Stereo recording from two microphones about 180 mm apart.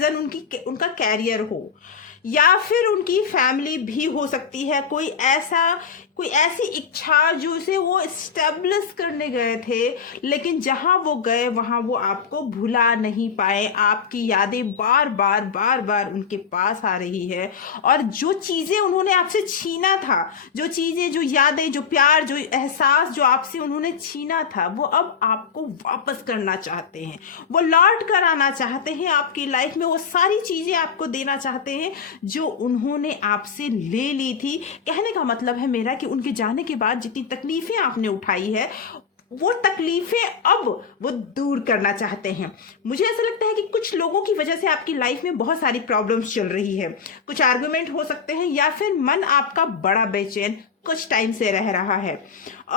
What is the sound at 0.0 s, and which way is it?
A woman's voice, 55° left (ahead or behind).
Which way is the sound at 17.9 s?
50° left (ahead or behind).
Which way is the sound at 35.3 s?
55° left (ahead or behind).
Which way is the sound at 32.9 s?
50° left (ahead or behind).